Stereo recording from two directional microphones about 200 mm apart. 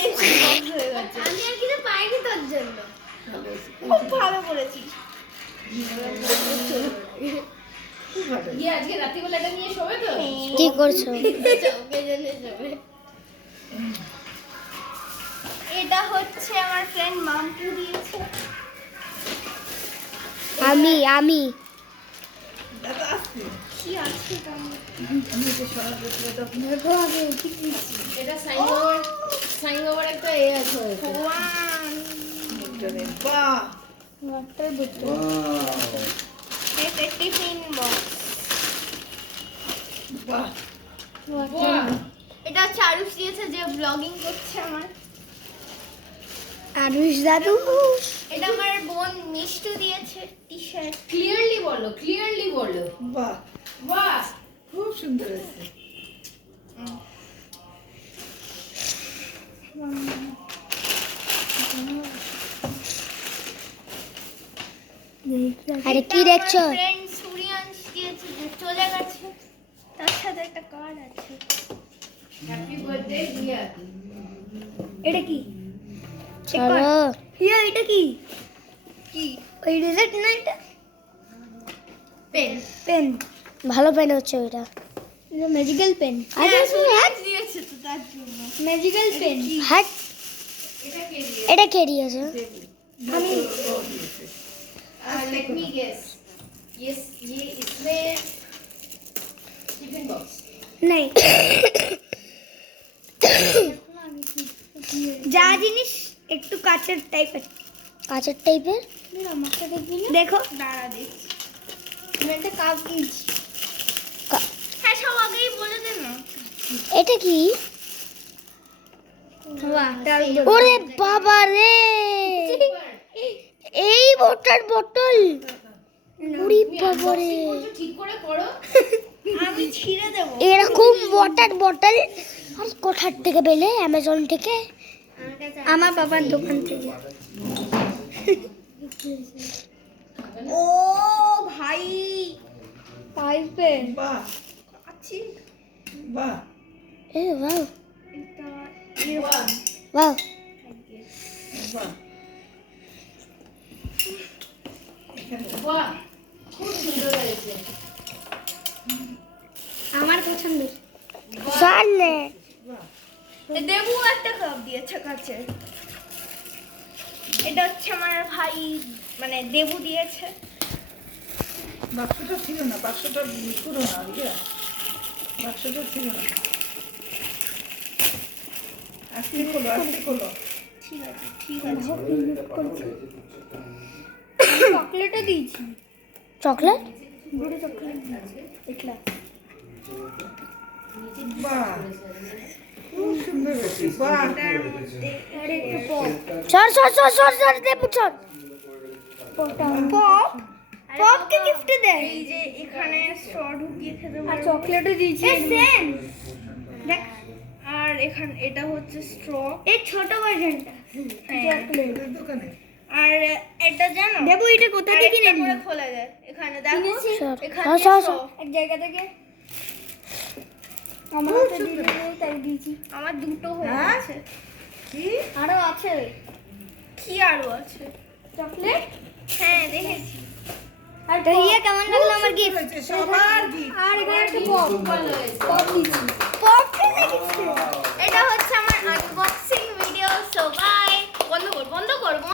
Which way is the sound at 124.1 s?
5° left (ahead or behind).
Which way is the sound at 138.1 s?
55° right (ahead or behind).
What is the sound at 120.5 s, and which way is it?
Speech, centre (ahead or behind).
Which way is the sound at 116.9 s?
Centre (ahead or behind).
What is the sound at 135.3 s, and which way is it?
A woman's voice, 55° right (ahead or behind).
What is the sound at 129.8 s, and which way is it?
A woman's voice, 10° right (ahead or behind).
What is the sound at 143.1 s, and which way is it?
A woman's voice, 45° left (ahead or behind).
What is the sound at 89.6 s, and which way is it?
A child's voice, centre (ahead or behind).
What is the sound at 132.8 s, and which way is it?
A child's voice, 5° right (ahead or behind).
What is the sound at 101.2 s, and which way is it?
Cough, centre (ahead or behind).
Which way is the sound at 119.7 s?
50° left (ahead or behind).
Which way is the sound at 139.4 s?
5° left (ahead or behind).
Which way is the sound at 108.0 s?
Centre (ahead or behind).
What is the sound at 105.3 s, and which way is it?
Speech, 65° right (ahead or behind).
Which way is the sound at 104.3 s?
5° right (ahead or behind).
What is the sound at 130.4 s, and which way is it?
Speech, centre (ahead or behind).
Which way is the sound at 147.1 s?
5° left (ahead or behind).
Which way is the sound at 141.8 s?
15° right (ahead or behind).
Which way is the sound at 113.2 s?
5° right (ahead or behind).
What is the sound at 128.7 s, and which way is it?
Speech, 60° right (ahead or behind).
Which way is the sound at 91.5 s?
Centre (ahead or behind).